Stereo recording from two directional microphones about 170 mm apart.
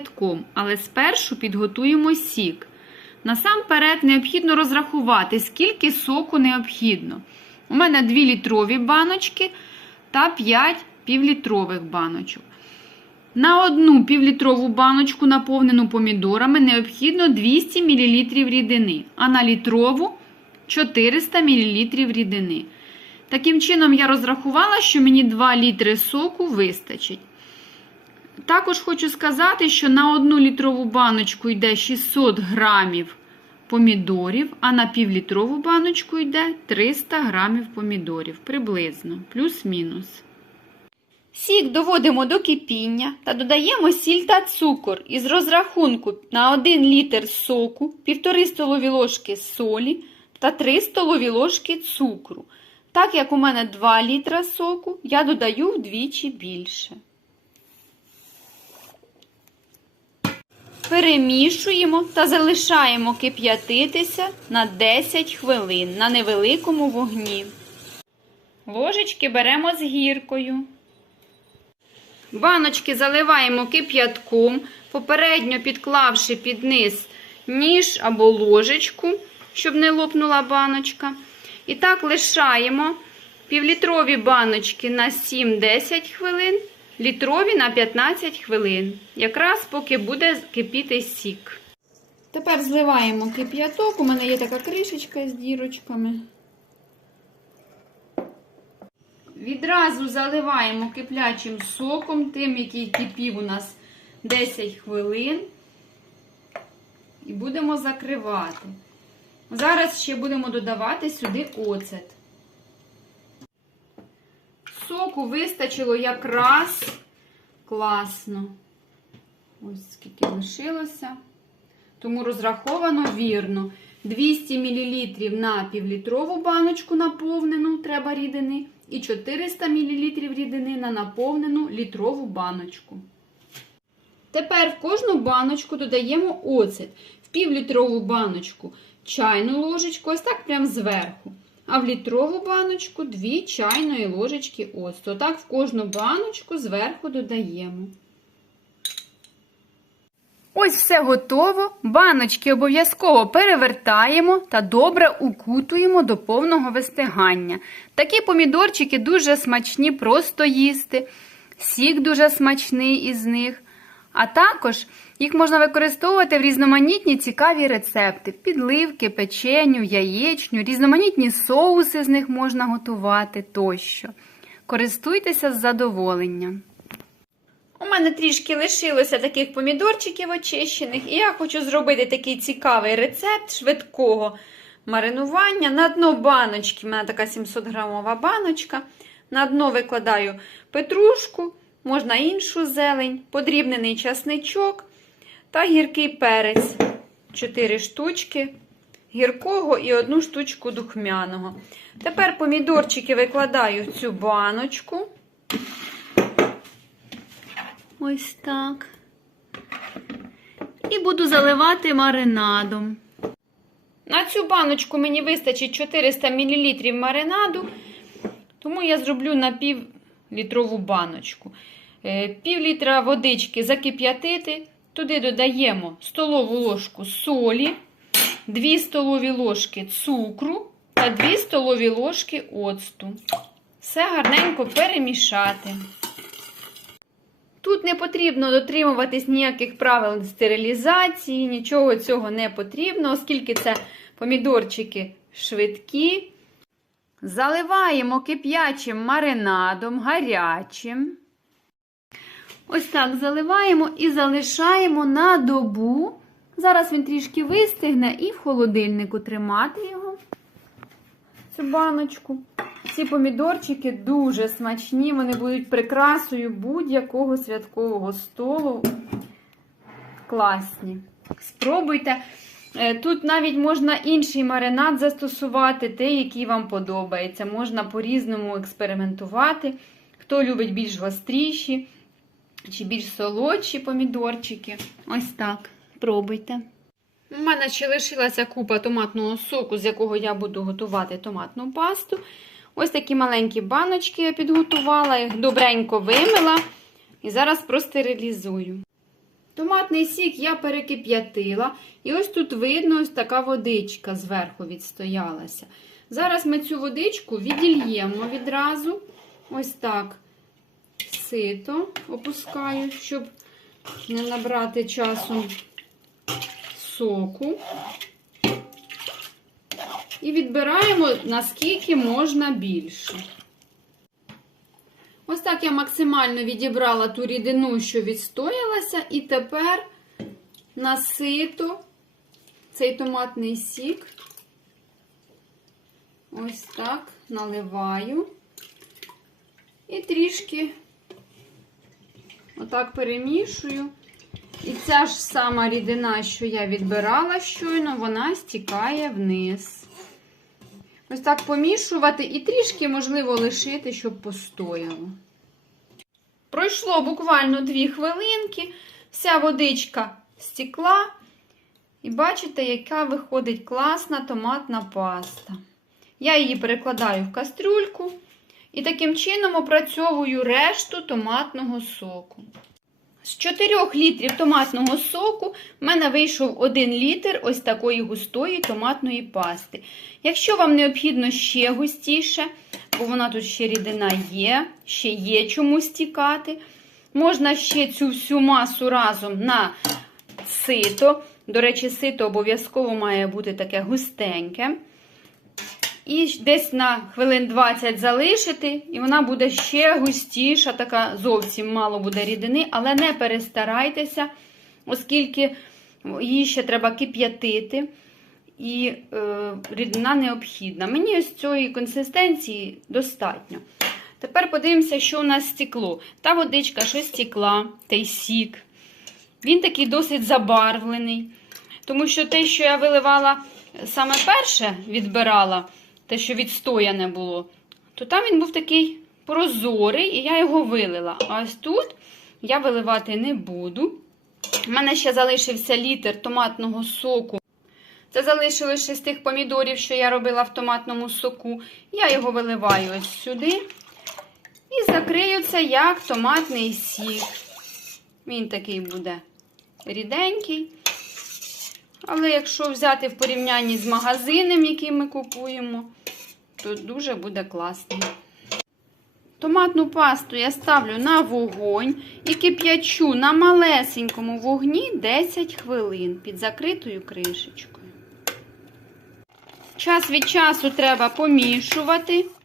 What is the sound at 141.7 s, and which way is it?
Speech, 35° right (ahead or behind).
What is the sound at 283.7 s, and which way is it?
Speech, 5° left (ahead or behind).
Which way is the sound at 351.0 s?
20° right (ahead or behind).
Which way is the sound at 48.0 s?
10° left (ahead or behind).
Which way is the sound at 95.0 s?
35° left (ahead or behind).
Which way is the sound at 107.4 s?
15° right (ahead or behind).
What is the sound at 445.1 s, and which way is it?
A woman's voice, 10° left (ahead or behind).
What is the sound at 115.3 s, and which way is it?
A woman's voice, 15° right (ahead or behind).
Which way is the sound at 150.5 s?
15° left (ahead or behind).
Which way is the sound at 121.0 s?
15° right (ahead or behind).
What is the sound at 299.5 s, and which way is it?
A woman's voice, 20° right (ahead or behind).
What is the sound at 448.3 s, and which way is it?
A woman's voice, 10° left (ahead or behind).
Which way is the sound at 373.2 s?
10° left (ahead or behind).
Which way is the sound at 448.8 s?
10° left (ahead or behind).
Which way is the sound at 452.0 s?
5° left (ahead or behind).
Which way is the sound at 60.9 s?
Centre (ahead or behind).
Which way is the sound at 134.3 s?
25° right (ahead or behind).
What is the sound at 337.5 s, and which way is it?
Speech, 35° right (ahead or behind).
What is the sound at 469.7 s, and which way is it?
Speech, centre (ahead or behind).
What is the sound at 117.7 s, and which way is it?
A woman's voice, 15° right (ahead or behind).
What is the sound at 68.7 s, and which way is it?
A woman's voice, 10° left (ahead or behind).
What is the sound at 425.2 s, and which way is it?
A woman's voice, 5° left (ahead or behind).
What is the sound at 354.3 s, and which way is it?
Speech, 15° right (ahead or behind).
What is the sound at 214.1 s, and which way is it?
A woman's voice, 10° left (ahead or behind).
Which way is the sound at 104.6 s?
10° right (ahead or behind).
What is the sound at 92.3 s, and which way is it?
Speech, 30° left (ahead or behind).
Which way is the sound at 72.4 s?
5° left (ahead or behind).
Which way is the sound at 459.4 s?
Centre (ahead or behind).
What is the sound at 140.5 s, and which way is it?
Speech, 30° right (ahead or behind).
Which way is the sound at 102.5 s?
15° right (ahead or behind).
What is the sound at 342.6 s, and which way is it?
A woman's voice, 30° right (ahead or behind).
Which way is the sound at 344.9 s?
20° right (ahead or behind).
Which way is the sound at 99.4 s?
15° right (ahead or behind).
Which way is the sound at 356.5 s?
5° left (ahead or behind).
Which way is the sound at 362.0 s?
Centre (ahead or behind).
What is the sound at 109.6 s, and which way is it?
A woman's voice, 10° right (ahead or behind).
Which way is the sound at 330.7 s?
35° right (ahead or behind).